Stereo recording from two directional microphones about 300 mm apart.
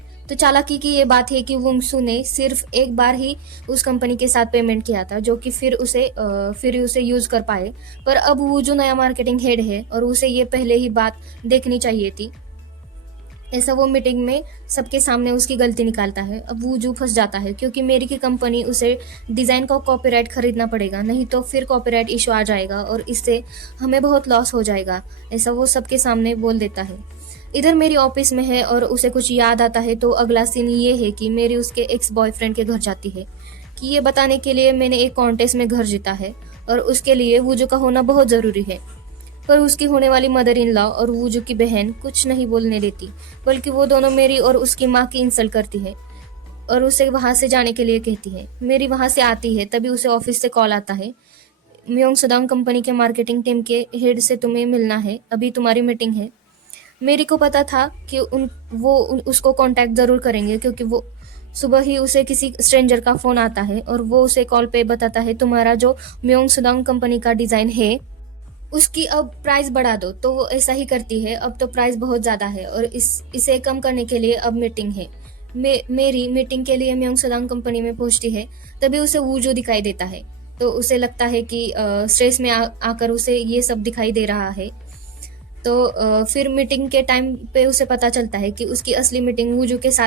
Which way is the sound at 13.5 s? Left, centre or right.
Right.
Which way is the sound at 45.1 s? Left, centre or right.
Right.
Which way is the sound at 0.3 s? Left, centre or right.
Right.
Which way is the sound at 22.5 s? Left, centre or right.
Right.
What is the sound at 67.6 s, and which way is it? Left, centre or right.
A woman's voice, right.